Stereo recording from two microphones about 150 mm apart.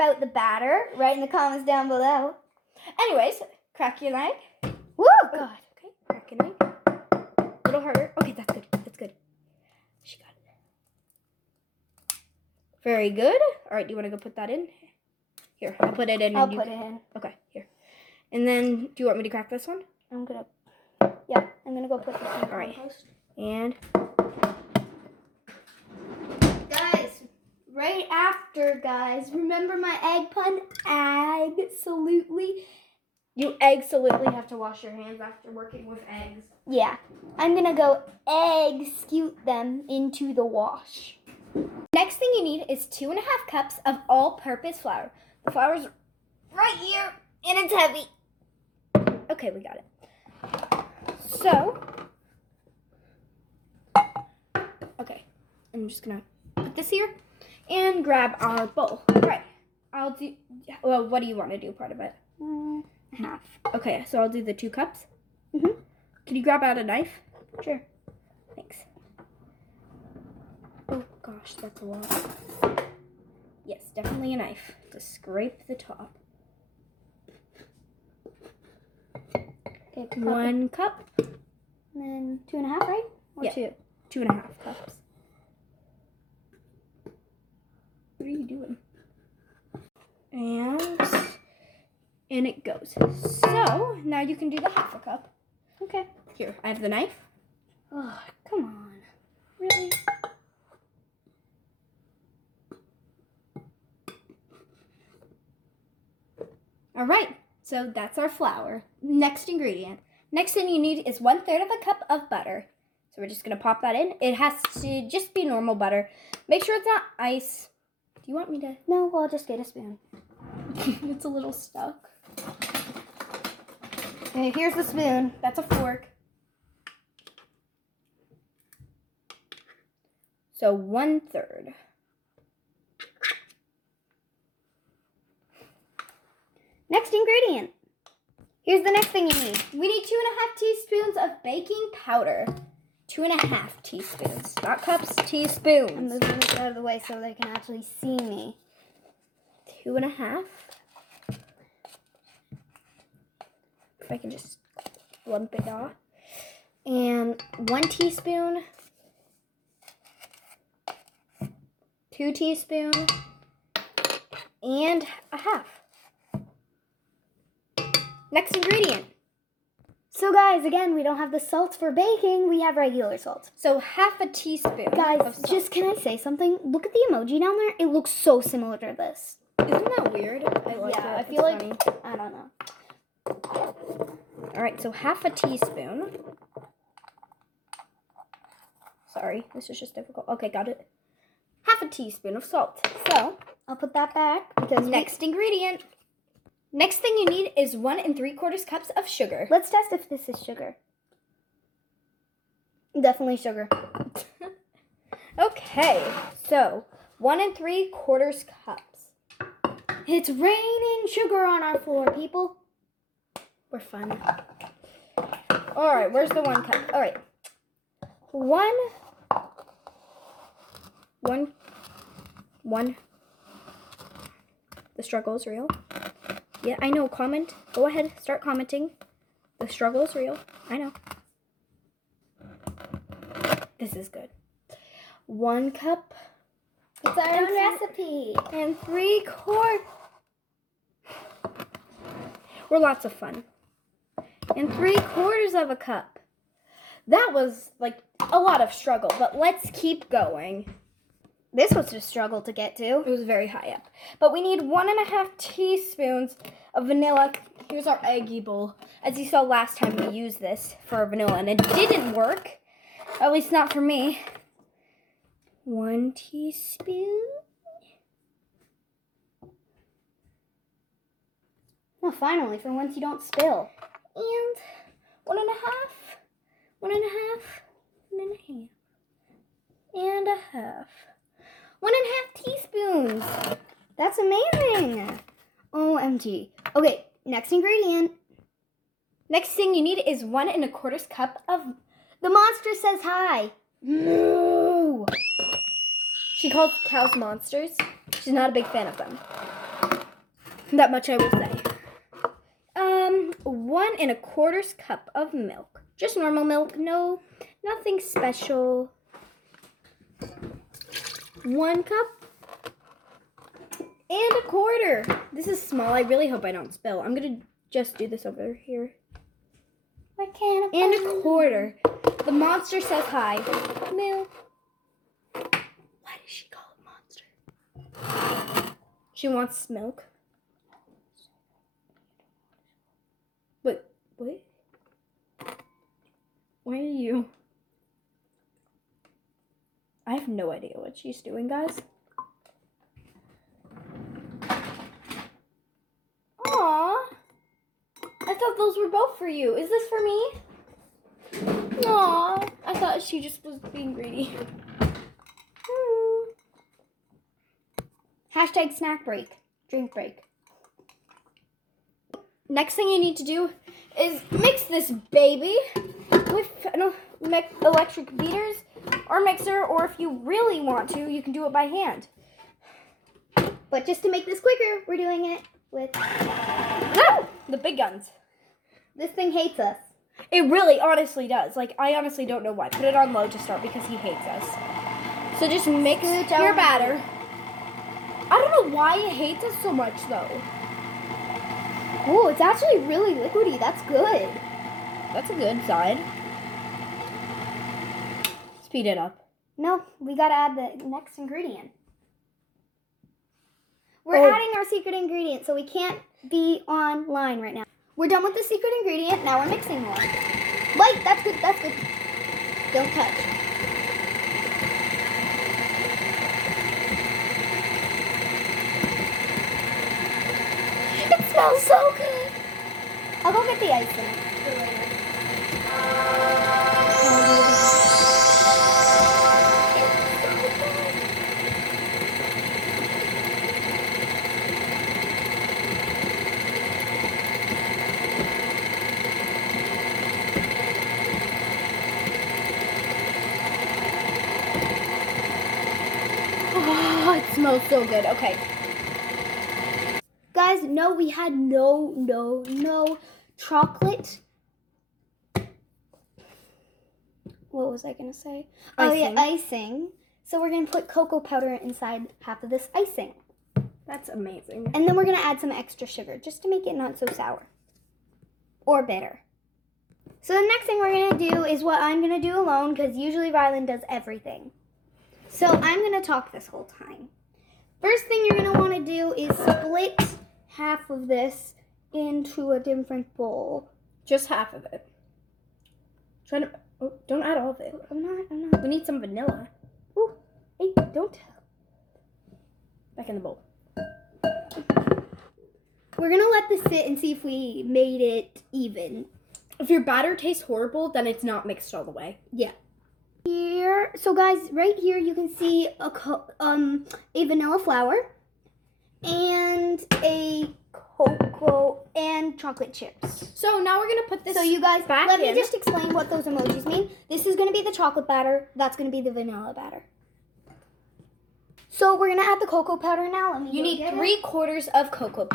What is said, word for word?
about the batter, write in the comments down below. Anyways, crack your leg. Woo, God. Okay, crack your leg. A little harder. Okay, that's good. That's good. She got it. Very good. All right, do you want to go put that in? Here, I'll put it in. I'll put it in. Okay, here. And then, do you want me to crack this one? I'm gonna. Yeah, I'm gonna go put this in the right. compost. And guys, right after, guys, remember my egg pun? Absolutely. You absolutely have to wash your hands after working with eggs. Yeah, I'm gonna go egg scoot them into the wash. Next thing you need is two and a half cups of all-purpose flour. The flour's right here, and it's heavy. Okay, we got it. So, okay, I'm just gonna put this here and grab our bowl. All right, I'll do, well, what do you want to do part of it? Mm, half. Okay, so I'll do the two cups. Mm-hmm. Can you grab out a knife? Sure. Thanks. Oh, gosh, that's a lot. Yes, definitely a knife to scrape the top. Okay, one cup. And then two and a half, right? Or yeah, two? Two and a half cups. What are you doing? And, and it goes. So, now you can do the half a cup. Okay. Here, I have the knife. Oh, come on. Really? All right, so that's our flour. Next ingredient. Next thing you need is one third of a cup of butter. So we're just gonna pop that in. It has to just be normal butter. Make sure it's not ice. Do you want me to? No, well, I'll just get a spoon. It's a little stuck. Okay, here's the spoon. That's a fork. So one third. Next ingredient. Here's the next thing you need. We need two and a half teaspoons of baking powder. Two and a half teaspoons. Not cups, teaspoons. I'm moving this out of the way so they can actually see me. Two and a half. If I can just lump it off. And one teaspoon. Two teaspoons. And a half. Next ingredient. So guys, again, we don't have the salts for baking. We have regular salt. So half a teaspoon. Guys, just can I say something? Look at the emoji down there. It looks so similar to this. Isn't that weird? I like yeah, it. I feel it's like, funny. I don't know. All right, so half a teaspoon. Sorry, this is just difficult. Okay, got it. Half a teaspoon of salt. So I'll put that back because next we ingredient. Next thing you need is one and three quarters cups of sugar. Let's test if this is sugar. Definitely sugar. Okay, so one and three quarters cups. It's raining sugar on our floor, people. We're fun. All right, where's the one cup? All right, one, one, one. The struggle is real. Yeah, I know. Comment. Go ahead. Start commenting. The struggle is real. I know. This is good. One cup. It's our own recipe. And three quarters. We're lots of fun. And three quarters of a cup. That was like a lot of struggle, but let's keep going. This was a struggle to get to. It was very high up. But we need one and a half teaspoons of vanilla. Here's our eggy bowl. As you saw last time, we used this for vanilla, and it didn't work. At least not for me. One teaspoon. Well, finally, for once you don't spill. And one and a half, one and a half, one and a half, and a half. One and a half teaspoons. That's amazing. O M G. Okay, next ingredient. Next thing you need is one and a quarter cup of The Monster Says Hi. Moo. She calls cows monsters. She's not a big fan of them. That much I will say. Um, one and a quarter cup of milk. Just normal milk. No, nothing special. One cup and a quarter. This is small. I really hope I don't spill. I'm going to just do this over here. Why can't I? And a quarter. The Monster Says Hi. Milk. Why does she call it monster? She wants milk. Wait, what? Why are you? I have no idea what she's doing, guys. Aww. I thought those were both for you. Is this for me? Aww. I thought she just was being greedy. Hmm. Hashtag snack break. Drink break. Next thing you need to do is mix this baby with electric beaters or mixer, or if you really want to, you can do it by hand. But just to make this quicker, we're doing it with no, the big guns. This thing hates us. It really honestly does. Like, I honestly don't know why. Put it on low to start because he hates us. So just mix your batter. I don't know why it hates us so much, though. Oh, it's actually really liquidy. That's good. That's a good sign. Speed it up. No, we gotta add the next ingredient. We're oh. adding our secret ingredient, so we can't be online right now. We're done with the secret ingredient. Now we're mixing more. Light, that's good. That's good. Don't touch. It smells so good. I'll go get the ice in it for later. Oh, it smells so good. Okay. Guys, no, we had no, no, no chocolate. What was I going to say? Icing. Oh, yeah, icing. So we're going to put cocoa powder inside half of this icing. That's amazing. And then we're going to add some extra sugar just to make it not so sour or bitter. So the next thing we're going to do is what I'm going to do alone, because usually Rylan does everything. So I'm going to talk this whole time. First thing you're going to want to do is split half of this into a different bowl. Just half of it. Try to, oh, don't add all of it. I'm not, I'm not. We need some vanilla. Ooh, hey, don't tell. Back in the bowl. We're going to let this sit and see if we made it even. If your batter tastes horrible, then it's not mixed all the way. Yeah. Here, so guys, right here you can see a um a vanilla flour and a cocoa and chocolate chips. So now we're gonna put this. So you guys, back let in. me just explain what those emojis mean. This is gonna be the chocolate batter. That's gonna be the vanilla batter. So we're gonna add the cocoa powder now. Let me. You need three it. quarters of cocoa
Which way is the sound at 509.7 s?
15° right (ahead or behind).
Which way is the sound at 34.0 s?
20° left (ahead or behind).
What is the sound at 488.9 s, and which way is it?
Speech, 15° left (ahead or behind).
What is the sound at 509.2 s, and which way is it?
Child singing, 35° right (ahead or behind).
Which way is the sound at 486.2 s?
15° left (ahead or behind).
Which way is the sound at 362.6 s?
10° left (ahead or behind).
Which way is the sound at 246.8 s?
20° left (ahead or behind).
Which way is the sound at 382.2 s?
Centre (ahead or behind).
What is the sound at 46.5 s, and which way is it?
A child's voice, 25° left (ahead or behind).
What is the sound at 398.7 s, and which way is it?
Speech, 5° left (ahead or behind).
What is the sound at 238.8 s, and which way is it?
Speech, 10° left (ahead or behind).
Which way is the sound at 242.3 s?
5° left (ahead or behind).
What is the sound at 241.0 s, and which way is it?
Gasp, 10° left (ahead or behind).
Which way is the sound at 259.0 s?
5° right (ahead or behind).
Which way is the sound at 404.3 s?
10° left (ahead or behind).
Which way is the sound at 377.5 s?
5° left (ahead or behind).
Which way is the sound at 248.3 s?
10° left (ahead or behind).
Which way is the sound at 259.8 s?
10° left (ahead or behind).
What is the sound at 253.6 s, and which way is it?
Speech, 5° right (ahead or behind).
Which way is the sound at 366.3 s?
20° left (ahead or behind).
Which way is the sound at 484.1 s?
15° left (ahead or behind).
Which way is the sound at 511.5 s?
5° right (ahead or behind).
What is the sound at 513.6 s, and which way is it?
A woman's voice, 20° left (ahead or behind).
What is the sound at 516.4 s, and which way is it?
A woman's voice, 30° left (ahead or behind).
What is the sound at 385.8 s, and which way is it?
A child's voice, 10° left (ahead or behind).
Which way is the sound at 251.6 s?
10° left (ahead or behind).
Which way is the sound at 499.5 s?
15° left (ahead or behind).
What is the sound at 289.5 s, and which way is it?
A woman's voice, 5° left (ahead or behind).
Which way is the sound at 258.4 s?
25° right (ahead or behind).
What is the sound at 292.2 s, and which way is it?
A woman's voice, 15° right (ahead or behind).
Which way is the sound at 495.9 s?
15° right (ahead or behind).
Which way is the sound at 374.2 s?
20° left (ahead or behind).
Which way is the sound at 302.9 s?
10° right (ahead or behind).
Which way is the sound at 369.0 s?
5° left (ahead or behind).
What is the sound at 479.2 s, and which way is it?
Speech, 5° right (ahead or behind).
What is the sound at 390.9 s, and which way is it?
Engine, 40° left (ahead or behind).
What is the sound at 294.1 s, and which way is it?
Groan, 30° right (ahead or behind).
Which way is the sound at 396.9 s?
40° left (ahead or behind).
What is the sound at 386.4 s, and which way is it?
Speech, 10° right (ahead or behind).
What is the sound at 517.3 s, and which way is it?
A child's voice, 15° right (ahead or behind).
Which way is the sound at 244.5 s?
Centre (ahead or behind).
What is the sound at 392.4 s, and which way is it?
A woman's voice, 20° left (ahead or behind).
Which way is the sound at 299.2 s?
10° left (ahead or behind).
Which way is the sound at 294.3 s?
15° right (ahead or behind).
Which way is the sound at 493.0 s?
20° left (ahead or behind).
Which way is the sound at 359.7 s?
25° right (ahead or behind).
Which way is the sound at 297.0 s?
30° left (ahead or behind).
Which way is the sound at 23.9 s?
10° left (ahead or behind).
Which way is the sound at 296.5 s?
15° right (ahead or behind).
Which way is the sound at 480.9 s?
20° right (ahead or behind).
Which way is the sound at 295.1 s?
10° right (ahead or behind).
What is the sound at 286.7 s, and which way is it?
Speech, 20° left (ahead or behind).